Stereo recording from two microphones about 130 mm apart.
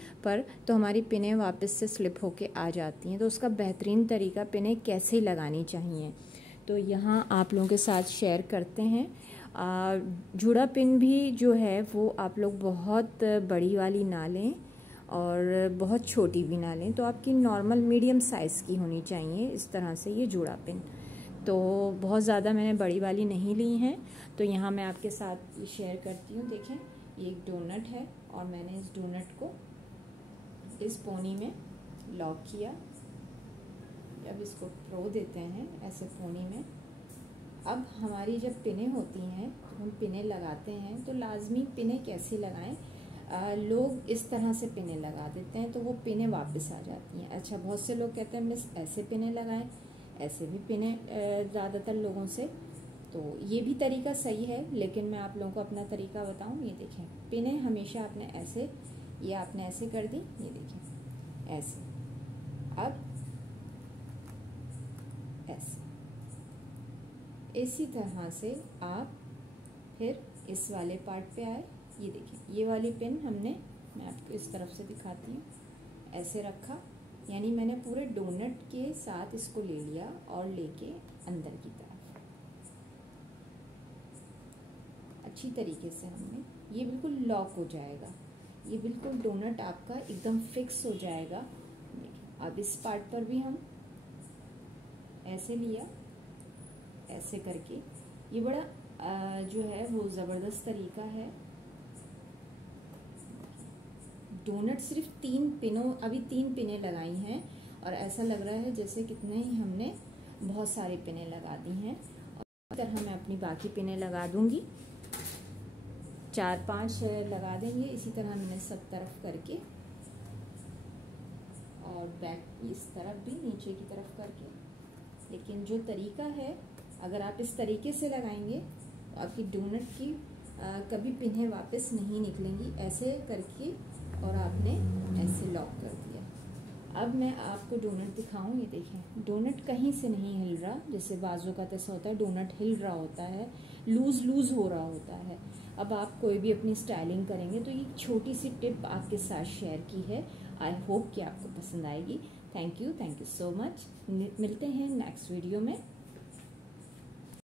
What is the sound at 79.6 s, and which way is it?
A woman's voice, 60° right (ahead or behind).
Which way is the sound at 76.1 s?
45° right (ahead or behind).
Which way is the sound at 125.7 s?
45° right (ahead or behind).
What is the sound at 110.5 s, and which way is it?
A woman's voice, 45° right (ahead or behind).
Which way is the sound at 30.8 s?
45° right (ahead or behind).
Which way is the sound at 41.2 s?
45° right (ahead or behind).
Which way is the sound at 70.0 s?
45° right (ahead or behind).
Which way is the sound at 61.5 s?
40° right (ahead or behind).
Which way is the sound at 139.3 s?
50° right (ahead or behind).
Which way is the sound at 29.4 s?
50° right (ahead or behind).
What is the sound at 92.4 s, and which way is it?
A woman's voice, 50° right (ahead or behind).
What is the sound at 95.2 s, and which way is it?
A woman's voice, 45° right (ahead or behind).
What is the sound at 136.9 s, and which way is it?
A woman's voice, 50° right (ahead or behind).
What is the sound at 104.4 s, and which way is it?
A woman's voice, 50° right (ahead or behind).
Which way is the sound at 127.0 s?
50° right (ahead or behind).